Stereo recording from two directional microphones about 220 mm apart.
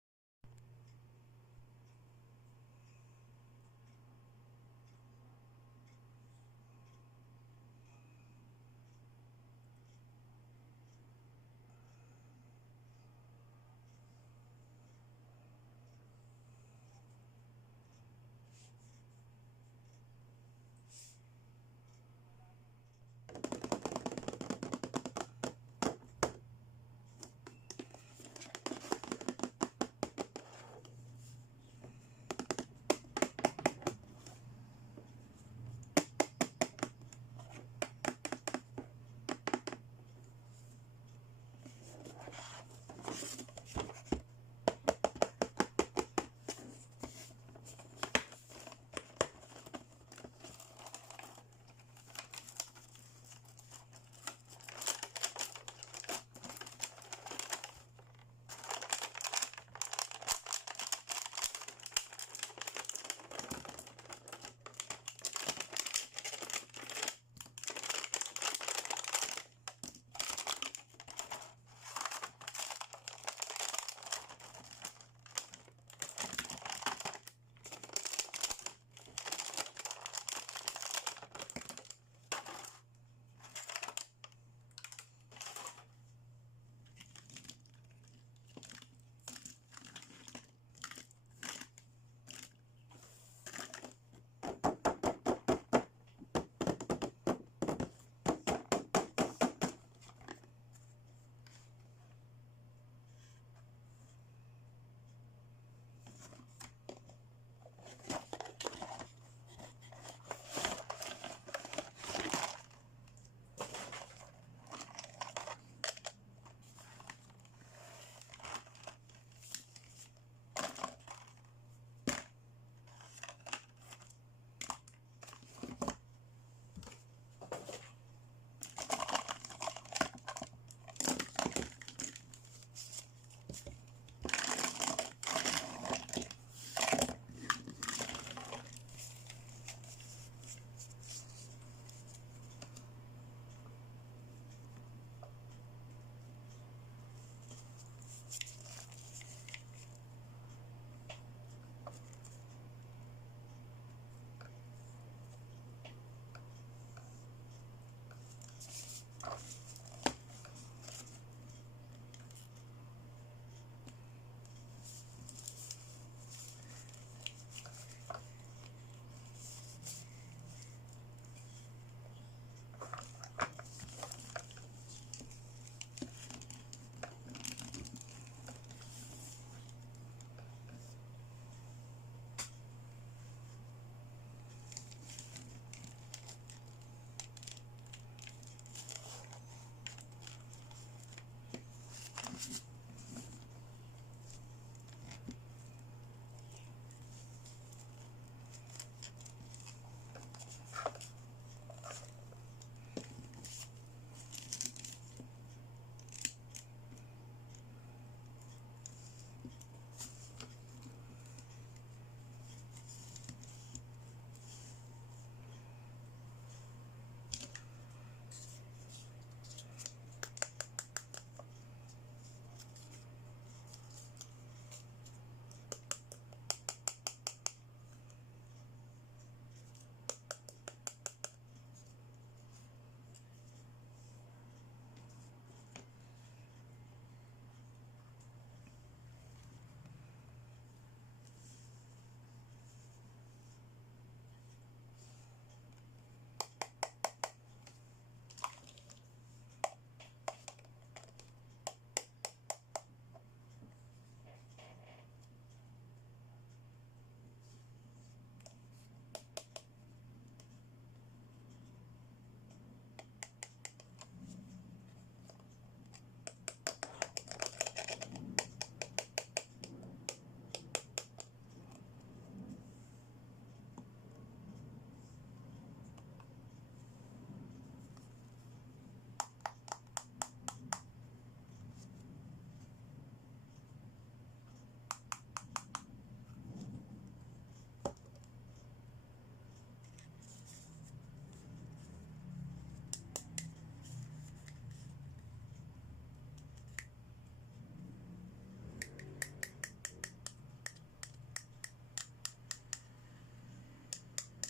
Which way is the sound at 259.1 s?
10° right (ahead or behind).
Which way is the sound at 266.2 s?
10° right (ahead or behind).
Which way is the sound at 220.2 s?
5° right (ahead or behind).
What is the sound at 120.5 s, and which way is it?
Crushing, 5° left (ahead or behind).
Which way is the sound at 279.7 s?
5° right (ahead or behind).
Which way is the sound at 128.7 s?
Centre (ahead or behind).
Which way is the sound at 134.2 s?
Centre (ahead or behind).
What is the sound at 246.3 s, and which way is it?
Finger snapping, 10° right (ahead or behind).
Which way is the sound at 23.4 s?
5° left (ahead or behind).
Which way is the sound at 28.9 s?
20° right (ahead or behind).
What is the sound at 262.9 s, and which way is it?
Finger snapping, 5° right (ahead or behind).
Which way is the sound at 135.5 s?
5° right (ahead or behind).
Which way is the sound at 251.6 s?
5° right (ahead or behind).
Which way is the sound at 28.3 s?
Centre (ahead or behind).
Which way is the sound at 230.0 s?
15° right (ahead or behind).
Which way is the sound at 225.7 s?
10° right (ahead or behind).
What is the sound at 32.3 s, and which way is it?
Computer keyboard, centre (ahead or behind).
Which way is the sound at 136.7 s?
5° right (ahead or behind).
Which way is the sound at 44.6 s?
15° right (ahead or behind).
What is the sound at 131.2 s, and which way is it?
Crushing, 5° left (ahead or behind).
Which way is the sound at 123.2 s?
35° right (ahead or behind).